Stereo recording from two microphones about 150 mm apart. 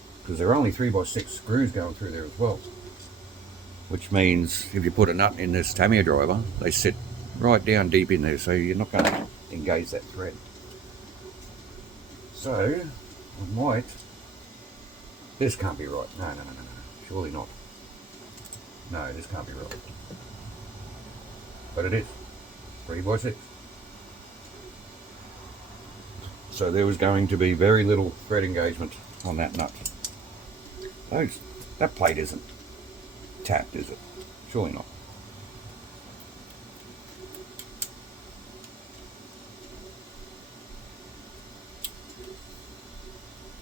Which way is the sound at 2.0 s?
55° right (ahead or behind).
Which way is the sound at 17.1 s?
35° right (ahead or behind).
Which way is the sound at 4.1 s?
60° right (ahead or behind).